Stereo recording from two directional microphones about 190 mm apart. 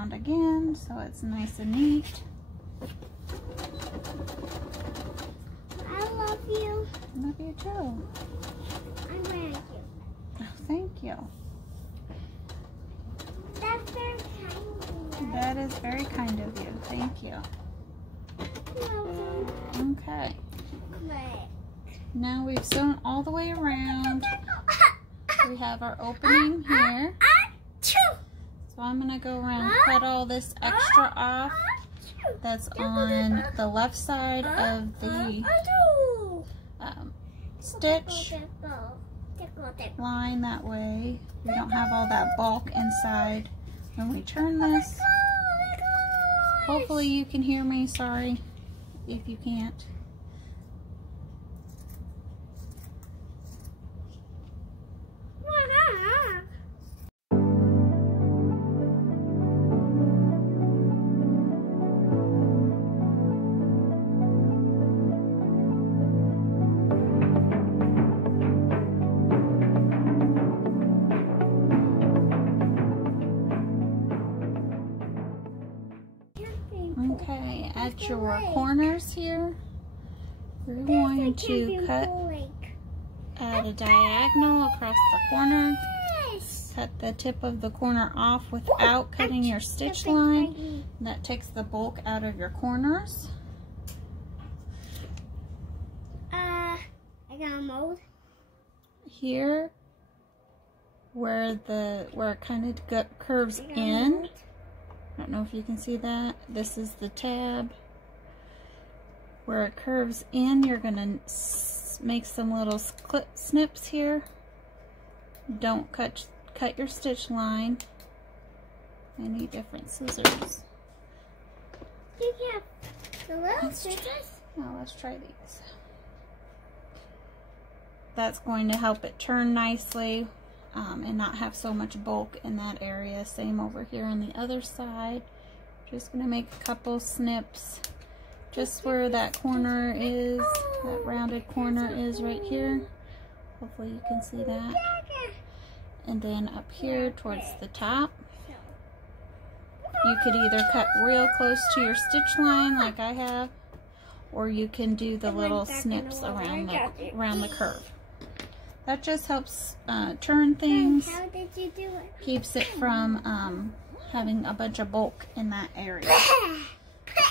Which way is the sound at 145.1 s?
50° right (ahead or behind).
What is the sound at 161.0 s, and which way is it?
A child's voice, 45° right (ahead or behind).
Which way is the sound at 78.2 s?
45° right (ahead or behind).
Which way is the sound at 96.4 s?
45° right (ahead or behind).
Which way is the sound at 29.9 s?
25° right (ahead or behind).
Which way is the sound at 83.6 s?
35° right (ahead or behind).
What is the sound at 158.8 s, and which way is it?
A woman's voice, 20° right (ahead or behind).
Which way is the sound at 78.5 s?
25° right (ahead or behind).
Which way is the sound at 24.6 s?
55° right (ahead or behind).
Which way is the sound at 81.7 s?
30° right (ahead or behind).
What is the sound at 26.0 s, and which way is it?
A child's voice, 50° right (ahead or behind).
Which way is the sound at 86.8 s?
30° right (ahead or behind).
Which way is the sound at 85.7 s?
50° right (ahead or behind).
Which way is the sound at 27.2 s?
55° right (ahead or behind).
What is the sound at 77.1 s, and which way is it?
A woman's voice, 25° right (ahead or behind).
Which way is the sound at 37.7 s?
20° right (ahead or behind).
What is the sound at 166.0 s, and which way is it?
Babbling, 50° right (ahead or behind).